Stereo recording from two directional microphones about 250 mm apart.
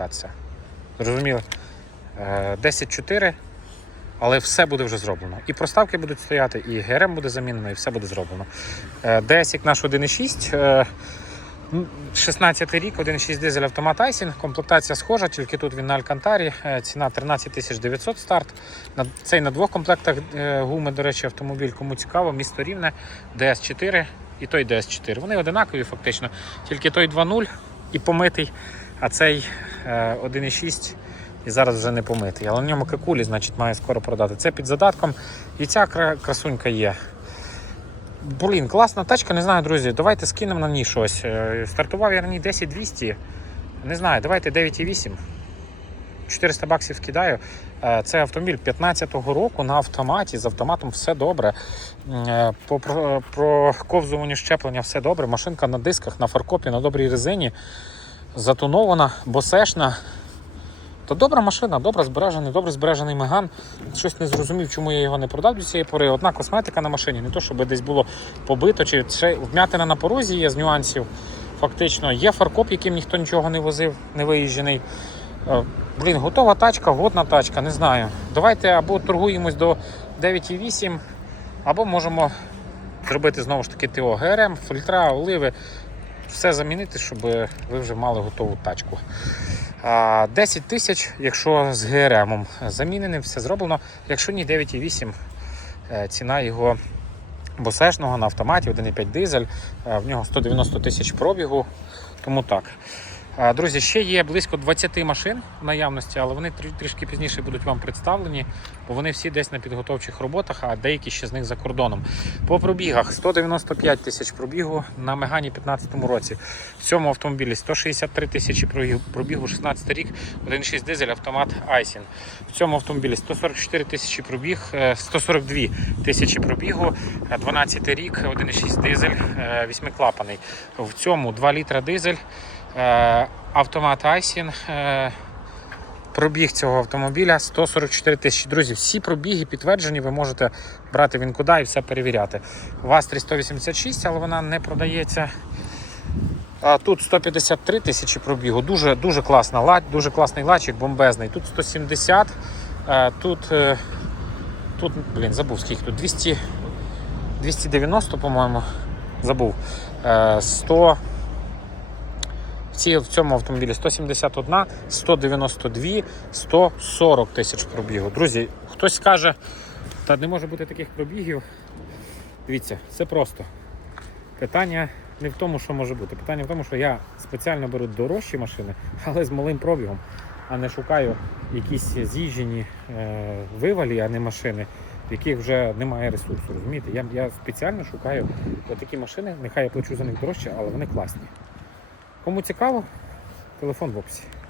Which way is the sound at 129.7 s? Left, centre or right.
Centre.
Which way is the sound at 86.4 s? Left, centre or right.
Centre.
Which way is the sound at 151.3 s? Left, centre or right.
Centre.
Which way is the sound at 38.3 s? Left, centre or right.
Centre.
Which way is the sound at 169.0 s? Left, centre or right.
Left.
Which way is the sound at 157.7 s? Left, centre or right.
Centre.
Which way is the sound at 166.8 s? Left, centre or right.
Left.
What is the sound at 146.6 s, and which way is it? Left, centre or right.
Speech, centre.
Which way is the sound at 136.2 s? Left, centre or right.
Centre.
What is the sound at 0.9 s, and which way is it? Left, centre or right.
Speech, centre.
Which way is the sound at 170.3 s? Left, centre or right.
Centre.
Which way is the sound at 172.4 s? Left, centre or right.
Centre.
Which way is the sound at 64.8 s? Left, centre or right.
Left.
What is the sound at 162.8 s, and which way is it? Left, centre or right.
Speech, centre.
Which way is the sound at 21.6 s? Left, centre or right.
Centre.